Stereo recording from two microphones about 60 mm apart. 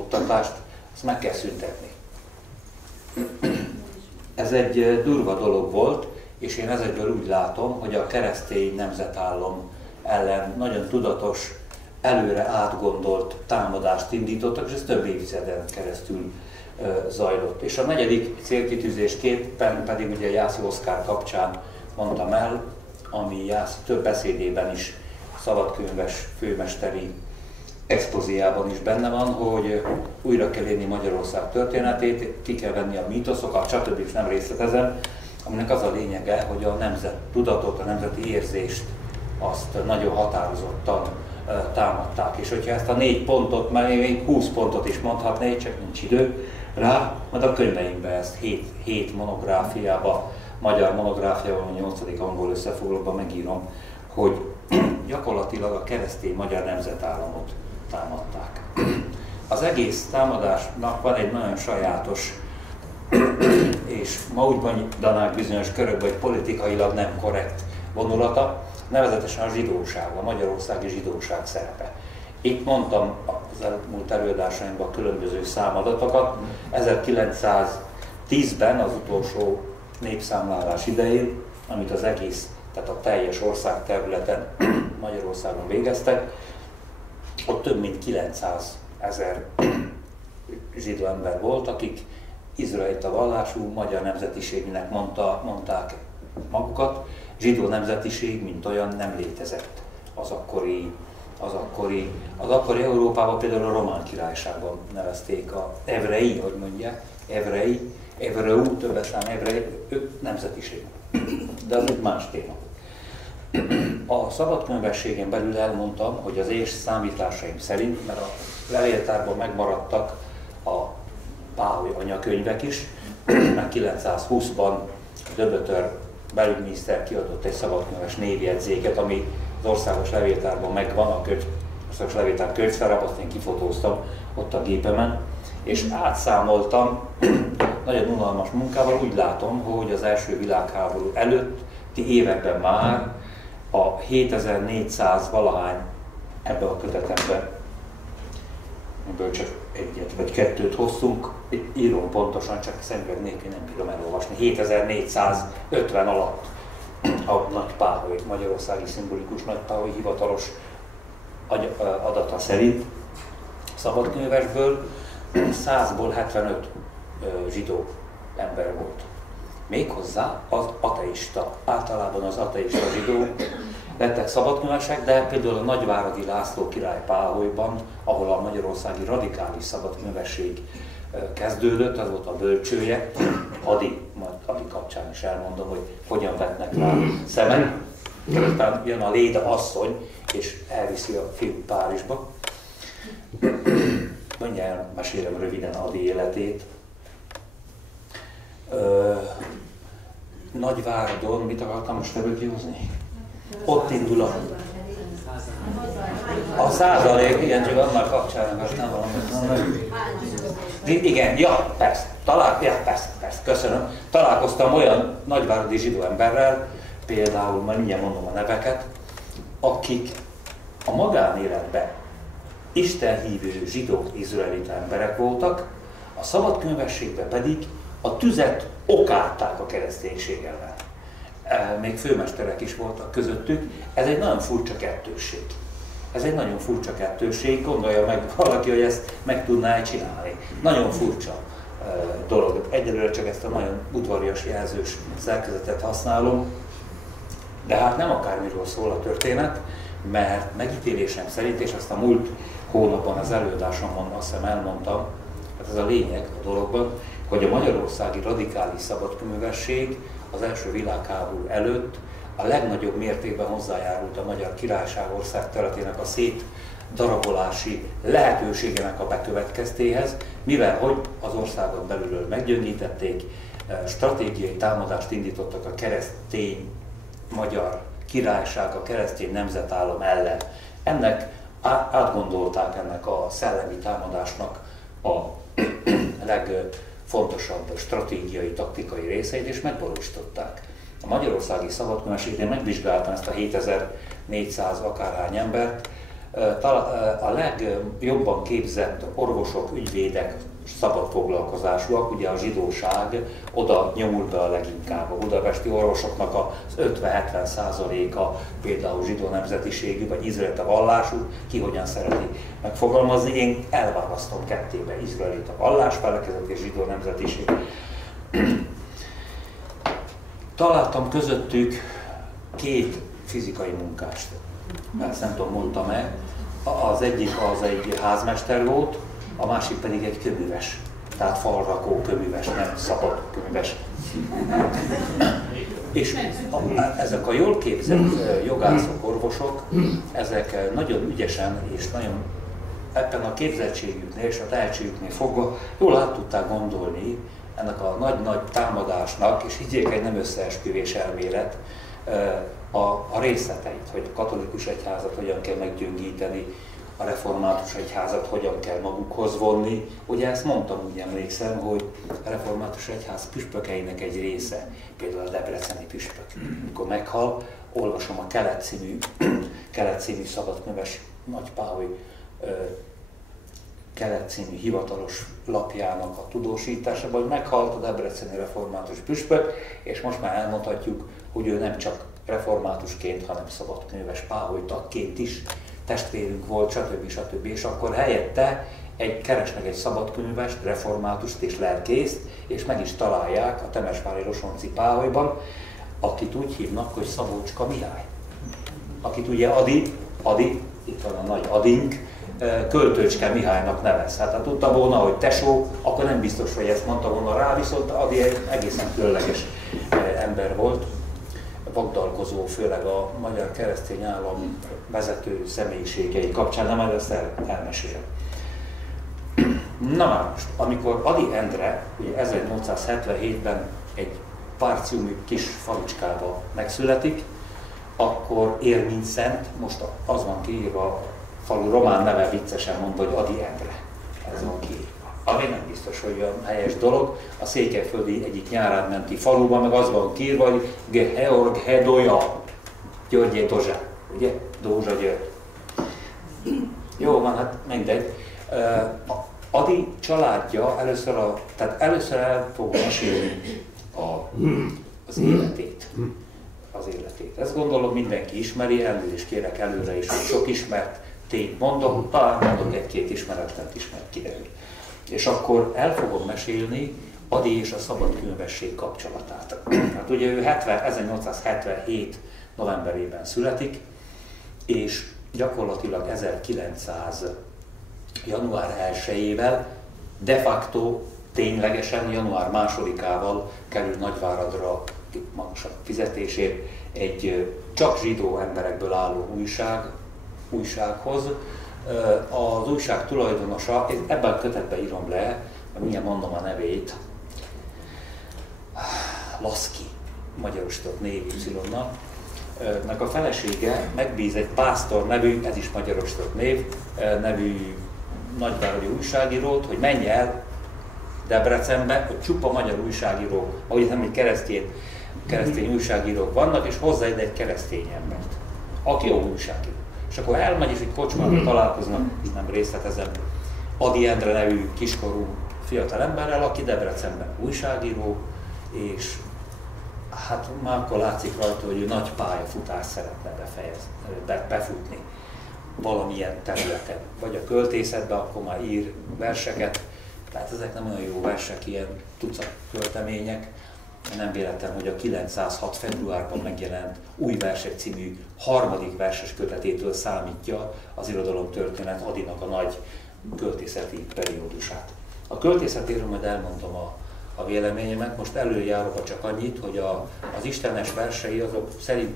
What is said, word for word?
oktatást, azt meg kell szüntetni. Ez egy durva dolog volt, és én ezekből úgy látom, hogy a keresztény nemzetállam ellen nagyon tudatos, előre átgondolt támadást indítottak, és ez több évtizeden keresztül zajlott. És a negyedik célkitűzésképpen pedig ugye Jászi Oszkár kapcsán mondtam el, ami Jászi több beszédében is, szabadkönyves főmesteri expozíjában is benne van, hogy újra kell írni Magyarország történetét, ki kell venni a mítoszokat, stb. És nem részletezem, aminek az a lényege, hogy a nemzet tudatot, a nemzeti érzést azt nagyon határozottan támadták. És hogyha ezt a négy pontot, mert én húsz pontot is mondhatnék, csak nincs idő rá, majd a könyveimben ezt hét monográfiába, magyar monográfiában, a nyolcadik angol összefoglalóban megírom, hogy gyakorlatilag a keresztény magyar nemzetállamot támadták. Az egész támadásnak van egy nagyon sajátos, és ma úgy mondanák bizonyos körökben, hogy politikailag nem korrekt vonulata, nevezetesen a zsidóság, a magyarországi zsidóság szerepe. Itt mondtam az elmúlt előadásaimban különböző számadatokat. ezerkilencszáztízben az utolsó népszámlálás idején, amit az egész, tehát a teljes ország területen Magyarországon végeztek, ott több mint kilencszázezer zsidó ember volt, akik izraelita vallású, magyar nemzetiségnek mondta, mondták magukat. Zsidó nemzetiség, mint olyan, nem létezett az akkori, az akkori, az akkori Európában, például a Román Királyságban nevezték a evrei, hogy mondják, evrei, evreu, többesen evrei, ők nemzetiség. De az egy más téma. A szabadkönyvességen belül elmondtam, hogy az én számításaim szerint, mert a levéltárban megmaradtak a páholy anyakönyvek is, mert kilencszázhúszban a Döbötör belügyminiszter kiadott egy szabadkönyves névjegyzéket, ami az országos levéltárban megvan, a könyv, országos levéltár könyvtárában, azt én kifotóztam ott a gépemen, és átszámoltam, nagyon unalmas munkával, úgy látom, hogy az első világháború előtti években már a hétezer-négyszáz valahány ebbe a kötetemben, ebből csak egyet vagy kettőt hoztunk, írom pontosan, csak szemüveg nélkül nem bírom elolvasni, hétezer-négyszázötven alatt a nagy páholy, magyarországi szimbolikus nagy páholy hivatalos adata szerint szabadkönyvesből százból hetvenöt zsidó ember volt. Méghozzá az ateista, általában az ateista zsidó lettek szabadkönyvesek, de például a Nagyváradi László király páholyban, ahol a magyarországi radikális szabadkönyvesség kezdődött, az volt a bölcsője, Adi, majd Adi kapcsán is elmondom, hogy hogyan vetnek rá szemet. Aztán jön a Léda asszony, és elviszi a fiú Párizsba. Mindjárt mesélem röviden Adi életét. Ö, Nagyváradon, mit akartam most ebből kihozni? Ott indul a... A százalék, igen, csak annak kapcsán akartam valamit. Igen, ja, persze, talál, ja, persze, persze, köszönöm. Találkoztam olyan nagyváradi zsidó emberrel, például, majd mindjárt mondom a neveket, akik a magánéletben istenhívő zsidók, izraelita emberek voltak, a szabadkönyvességben pedig a tüzet okálták a kereszténység ellen. Még főmesterek is voltak közöttük. Ez egy nagyon furcsa kettősség. Ez egy nagyon furcsa kettősség. Gondolja meg valaki, hogy ezt meg tudná csinálni. Nagyon furcsa dolog. Egyelőre csak ezt a nagyon udvarias jelzős szerkezetet használom. De hát nem akármiről szól a történet, mert megítélésem szerint, és ezt a múlt hónapban az előadásomon azt hiszem elmondtam, hát ez a lényeg a dologban, hogy a magyarországi radikális szabadkönyvesség az első világháború előtt a legnagyobb mértékben hozzájárult a Magyar Királyság országterületének a szétdarabolási lehetőségének a bekövetkeztéhez, mivel hogy az országot belülről meggyöngítették, stratégiai támadást indítottak a keresztény Magyar Királyság, a keresztény nemzetállam ellen. Ennek átgondolták ennek a szellemi támadásnak a legfontosabb stratégiai, taktikai részeit, és megvalósították. A Magyarországi Szabadkőmességén megvizsgáltam ezt a hétezer-négyszáz akárhány embert. A legjobban képzett orvosok, ügyvédek, szabadfoglalkozásúak, ugye a zsidóság oda nyomul be a leginkább. A budapesti orvosoknak az ötven-hetven százaléka például zsidó nemzetiségű, vagy izraelita vallású, ki hogyan szereti megfogalmazni. Én elválasztom kettébe izraelita vallás, felekezet és zsidó nemzetiség. Találtam közöttük két fizikai munkást. Ezt nem tudom, mondtam-e. Az egyik az egy házmester volt, a másik pedig egy köműves, tehát falrakó köműves, nem szabad köműves. És a, ezek a jól képzett jogászok, orvosok, ezek nagyon ügyesen és nagyon ebben a képzettségüknél és a tehetségüknél fogva jól át tudták gondolni ennek a nagy-nagy támadásnak, és higgyék, egy nem összeesküvés elmélet, a, a részleteit, hogy a katolikus egyházat hogyan kell meggyöngíteni, a református egyházat hogyan kell magukhoz vonni. Ugye ezt mondtam, úgy emlékszem, hogy a református egyház püspökeinek egy része, például a debreceni püspök, amikor meghal, olvasom a Kelet című, Kelet című szabadkönyves nagypáholy Kelet című hivatalos lapjának a tudósításában, hogy meghalt a debreceni református püspök, és most már elmondhatjuk, hogy ő nem csak reformátusként, hanem szabadkönyves páholytagként is testvérünk volt, stb. stb. És akkor helyette egy, keresnek egy szabadkönyvest, reformátust és lelkészt, és meg is találják a temesvári Losonci páholyban, akit úgy hívnak, hogy Szabócska Mihály. Akit ugye Adi, Adi, itt van a nagy Adink, Költőcske Mihálynak nevez. Hát ha tudta volna, hogy tesó, akkor nem biztos, hogy ezt mondta volna rá, viszont Adi egy egészen különleges ember volt. Vagdalkozó, főleg a magyar keresztény állam vezető személyiségei kapcsán, de majd ezt el, elmesélem. Na már most, amikor Ady Endre ugye ezernyolcszázhetvenhétben egy Párciumi kis falucskába megszületik, akkor Érmintszent, most az van kiírva, a falu román neve viccesen mondva, hogy Ady Endre. Ez van kiírva. Ami nem biztos, hogy olyan helyes dolog. A székelyföldi egyik nyárádmenti faluban meg az van kiírva, hogy Georg Hedoja, Györgyé Dozsa, ugye? Dózsa György. Jó van, hát mindegy. Ady családja először, a, tehát először el fog mesélni a, az életét. Az életét. Ezt gondolom mindenki ismeri, elnézést kérek előre is, hogy sok ismert tényt mondom, talán mondom egy-két ismeretlen ismert kiderül. És akkor el fogom mesélni Ady és a szabadkönyvesség kapcsolatát. Hát ugye ő ezernyolcszázhetvenhét novemberében születik, és gyakorlatilag ezerkilencszáz január elsejével, de facto ténylegesen január másodikával kerül Nagyváradra magasabb fizetésért egy csak zsidó emberekből álló újság, újsághoz. Az újság tulajdonosa, ebben a kötetben írom le, mindjárt mondom a nevét, Laszki, magyarosított név Y-nal, nek a felesége megbíz egy Pásztor nevű, ez is magyarosított név, nevű nagyváradi újságírót, hogy menj el Debrecenbe, hogy csupa magyar újságírók, ahogy nem egy keresztény, keresztény újságírók vannak, és hozzá ide egy keresztény embert, aki jó újságíró. És akkor elmegy, és egy kocsmában találkoznak, nem részletezem, Ady Endre nevű kiskorú fiatal emberrel, aki Debrecenben újságíró, és hát már akkor látszik rajta, hogy ő nagy pályafutást szeretne befejezni, befutni valamilyen területen. Vagy a költészetben, akkor már ír verseket, tehát ezek nem olyan jó versek, ilyen tucat költemények. Nem véletlen, hogy a kilencszázhat februárban megjelent Új versek című harmadik verses kötetétől számítja az irodalomtörténet Adynak a nagy költészeti periódusát. A költészetéről majd elmondom a, a véleményemet, most előjáróba csak annyit, hogy a, az istenes versei azok szerint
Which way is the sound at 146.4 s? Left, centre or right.
Left.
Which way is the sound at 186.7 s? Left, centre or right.
Centre.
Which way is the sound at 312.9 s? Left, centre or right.
Centre.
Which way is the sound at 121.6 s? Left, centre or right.
Centre.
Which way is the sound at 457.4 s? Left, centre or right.
Centre.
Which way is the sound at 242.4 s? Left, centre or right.
Centre.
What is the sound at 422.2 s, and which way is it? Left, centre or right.
A man's voice, centre.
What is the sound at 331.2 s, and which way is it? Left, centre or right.
Speech, left.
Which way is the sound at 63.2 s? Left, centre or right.
Centre.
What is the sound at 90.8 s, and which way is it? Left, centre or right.
Speech, centre.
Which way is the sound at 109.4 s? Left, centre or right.
Left.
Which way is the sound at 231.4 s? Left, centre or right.
Centre.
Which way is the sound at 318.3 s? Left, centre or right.
Left.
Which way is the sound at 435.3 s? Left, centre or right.
Left.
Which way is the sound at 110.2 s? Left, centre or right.
Centre.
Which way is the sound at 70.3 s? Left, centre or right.
Centre.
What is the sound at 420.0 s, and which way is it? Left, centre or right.
A man's voice, centre.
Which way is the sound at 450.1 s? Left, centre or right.
Centre.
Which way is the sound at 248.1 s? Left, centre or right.
Centre.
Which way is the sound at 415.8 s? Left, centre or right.
Left.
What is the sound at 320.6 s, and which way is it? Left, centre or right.
A man's voice, centre.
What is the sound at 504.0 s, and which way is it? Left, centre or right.
Speech, centre.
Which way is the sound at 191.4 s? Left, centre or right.
Centre.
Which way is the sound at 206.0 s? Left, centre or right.
Centre.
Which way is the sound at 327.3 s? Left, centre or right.
Centre.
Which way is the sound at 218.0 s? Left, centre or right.
Centre.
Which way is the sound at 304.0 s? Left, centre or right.
Centre.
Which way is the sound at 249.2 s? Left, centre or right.
Centre.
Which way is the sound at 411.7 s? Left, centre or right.
Left.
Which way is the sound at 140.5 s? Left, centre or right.
Centre.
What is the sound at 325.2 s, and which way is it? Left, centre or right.
A man's voice, centre.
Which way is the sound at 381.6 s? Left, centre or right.
Centre.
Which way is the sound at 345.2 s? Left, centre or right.
Centre.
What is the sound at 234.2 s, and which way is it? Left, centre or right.
A man's voice, centre.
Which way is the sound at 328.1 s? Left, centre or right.
Centre.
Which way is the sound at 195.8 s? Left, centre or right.
Left.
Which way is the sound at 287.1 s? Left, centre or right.
Centre.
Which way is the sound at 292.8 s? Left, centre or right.
Centre.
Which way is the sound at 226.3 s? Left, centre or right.
Centre.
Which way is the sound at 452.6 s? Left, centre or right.
Left.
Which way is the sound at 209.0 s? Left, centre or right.
Centre.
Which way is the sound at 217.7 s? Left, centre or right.
Centre.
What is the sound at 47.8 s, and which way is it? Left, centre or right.
A man's voice, centre.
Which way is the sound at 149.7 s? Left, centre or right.
Left.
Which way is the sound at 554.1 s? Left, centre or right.
Left.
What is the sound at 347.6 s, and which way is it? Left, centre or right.
Speech, centre.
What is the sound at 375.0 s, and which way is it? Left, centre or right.
A man's voice, centre.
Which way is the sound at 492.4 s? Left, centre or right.
Centre.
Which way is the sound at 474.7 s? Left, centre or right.
Centre.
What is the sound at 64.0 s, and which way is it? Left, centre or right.
A man's voice, centre.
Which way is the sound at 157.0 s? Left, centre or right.
Left.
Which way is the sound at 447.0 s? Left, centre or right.
Centre.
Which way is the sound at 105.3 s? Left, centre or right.
Centre.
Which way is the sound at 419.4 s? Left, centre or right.
Centre.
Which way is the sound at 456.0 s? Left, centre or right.
Centre.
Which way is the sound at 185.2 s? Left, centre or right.
Centre.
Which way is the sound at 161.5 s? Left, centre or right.
Centre.